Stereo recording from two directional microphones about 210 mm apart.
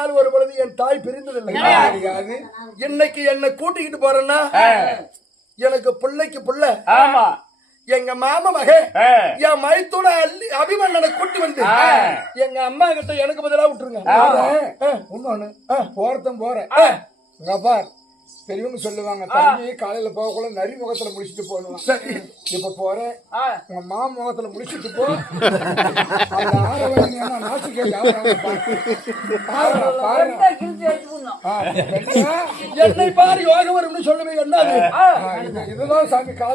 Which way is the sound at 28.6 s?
55° left (ahead or behind).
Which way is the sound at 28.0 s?
20° left (ahead or behind).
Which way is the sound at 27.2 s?
15° right (ahead or behind).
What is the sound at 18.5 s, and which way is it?
A man's voice, centre (ahead or behind).